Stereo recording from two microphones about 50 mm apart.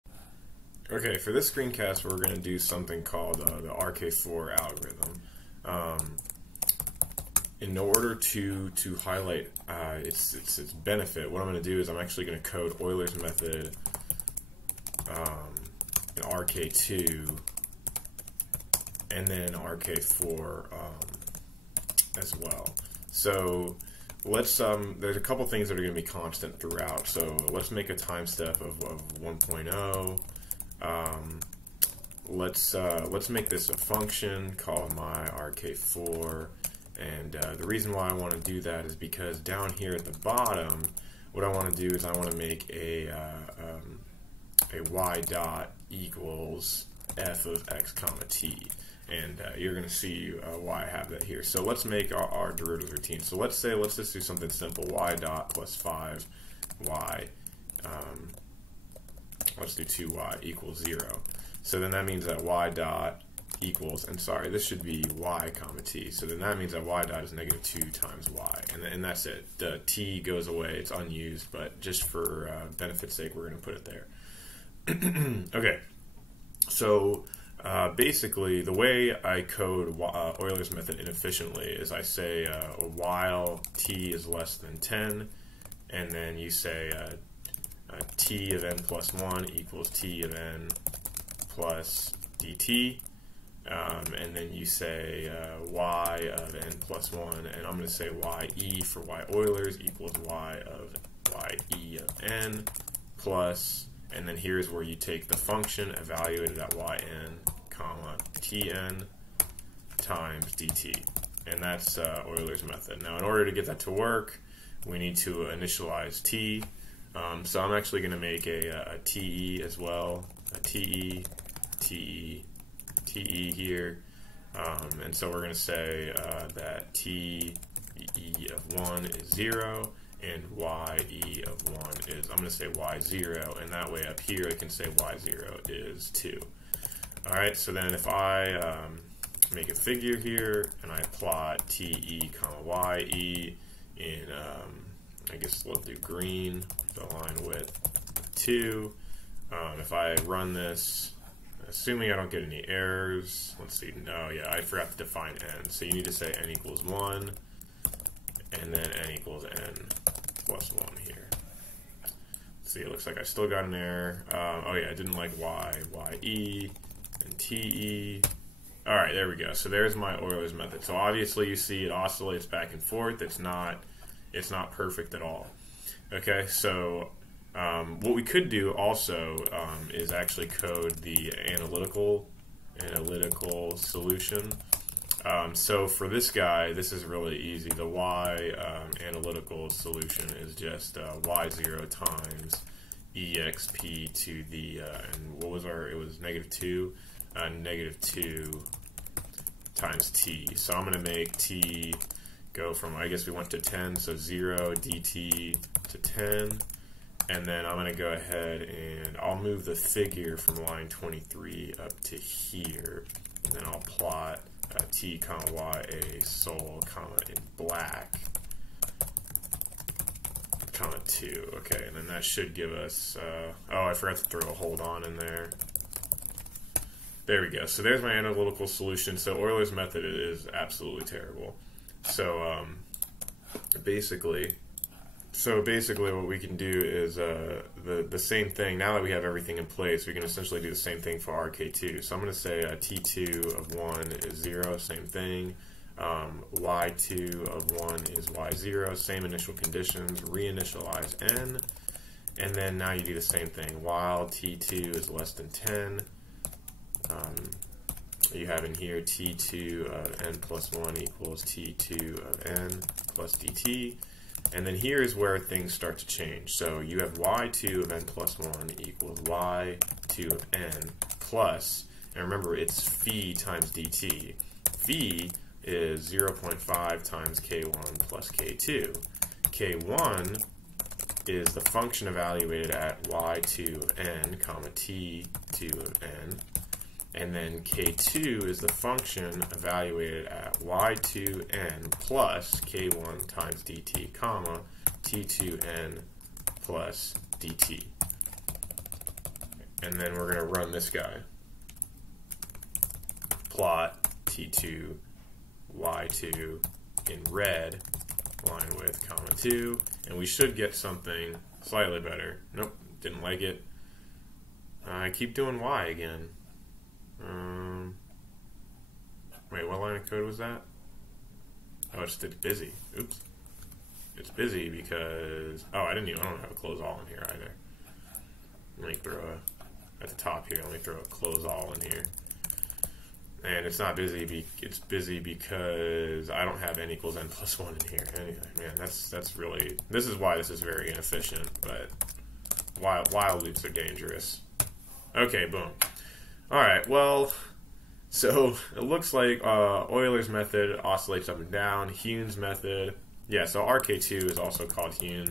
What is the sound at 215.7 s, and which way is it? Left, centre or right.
Speech, right.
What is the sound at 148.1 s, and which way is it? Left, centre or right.
Typing, centre.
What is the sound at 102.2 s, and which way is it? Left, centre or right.
Speech, centre.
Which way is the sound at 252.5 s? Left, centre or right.
Centre.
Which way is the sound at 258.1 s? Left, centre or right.
Centre.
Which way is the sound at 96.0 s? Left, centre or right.
Centre.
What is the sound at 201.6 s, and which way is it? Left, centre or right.
Speech, centre.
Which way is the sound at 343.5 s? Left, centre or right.
Centre.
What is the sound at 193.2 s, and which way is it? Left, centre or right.
Speech, centre.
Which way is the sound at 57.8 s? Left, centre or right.
Centre.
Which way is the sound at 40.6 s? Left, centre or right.
Centre.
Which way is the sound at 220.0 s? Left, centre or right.
Centre.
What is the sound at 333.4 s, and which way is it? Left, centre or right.
Speech, centre.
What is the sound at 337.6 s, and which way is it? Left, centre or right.
Speech, centre.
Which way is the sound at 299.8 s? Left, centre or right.
Centre.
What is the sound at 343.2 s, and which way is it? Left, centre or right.
Speech, centre.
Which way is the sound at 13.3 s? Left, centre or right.
Centre.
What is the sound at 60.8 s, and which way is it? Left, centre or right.
Speech, centre.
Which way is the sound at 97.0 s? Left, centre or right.
Centre.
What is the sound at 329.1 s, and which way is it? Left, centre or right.
Speech, right.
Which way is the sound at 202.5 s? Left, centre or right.
Centre.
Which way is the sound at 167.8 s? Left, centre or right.
Centre.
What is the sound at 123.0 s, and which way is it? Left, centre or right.
Speech, centre.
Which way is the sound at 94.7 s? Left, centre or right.
Centre.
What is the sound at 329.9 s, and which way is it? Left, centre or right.
Speech, centre.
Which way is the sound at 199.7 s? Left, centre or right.
Centre.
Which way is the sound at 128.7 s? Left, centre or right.
Centre.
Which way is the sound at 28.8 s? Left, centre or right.
Centre.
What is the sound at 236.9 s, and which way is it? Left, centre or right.
Speech, centre.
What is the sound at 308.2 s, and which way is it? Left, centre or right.
Typing, centre.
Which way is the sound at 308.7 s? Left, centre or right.
Centre.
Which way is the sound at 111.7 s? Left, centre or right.
Centre.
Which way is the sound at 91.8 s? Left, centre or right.
Centre.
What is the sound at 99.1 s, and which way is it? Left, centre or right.
Speech, centre.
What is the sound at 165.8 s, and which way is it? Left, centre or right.
Typing, right.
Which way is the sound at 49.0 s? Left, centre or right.
Centre.